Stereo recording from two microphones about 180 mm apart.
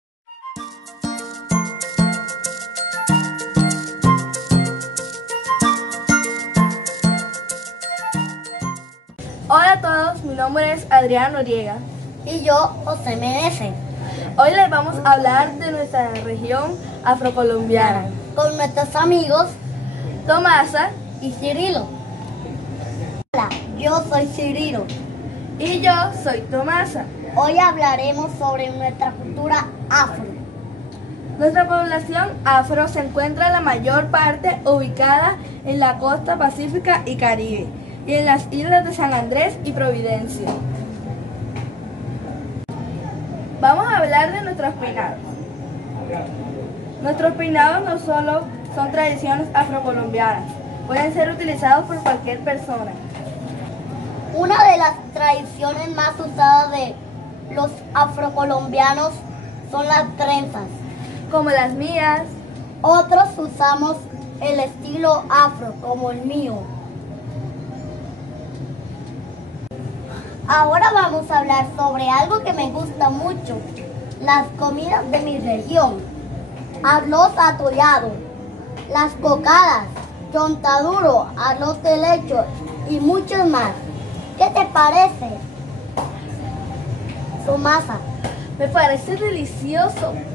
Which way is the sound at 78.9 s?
20° left (ahead or behind).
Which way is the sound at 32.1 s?
20° right (ahead or behind).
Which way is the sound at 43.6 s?
15° right (ahead or behind).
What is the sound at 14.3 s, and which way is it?
A woman's voice, 5° right (ahead or behind).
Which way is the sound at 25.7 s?
15° right (ahead or behind).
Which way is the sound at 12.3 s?
10° left (ahead or behind).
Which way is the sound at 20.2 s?
10° right (ahead or behind).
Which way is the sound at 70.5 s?
10° left (ahead or behind).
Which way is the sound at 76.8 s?
20° left (ahead or behind).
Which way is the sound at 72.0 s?
10° left (ahead or behind).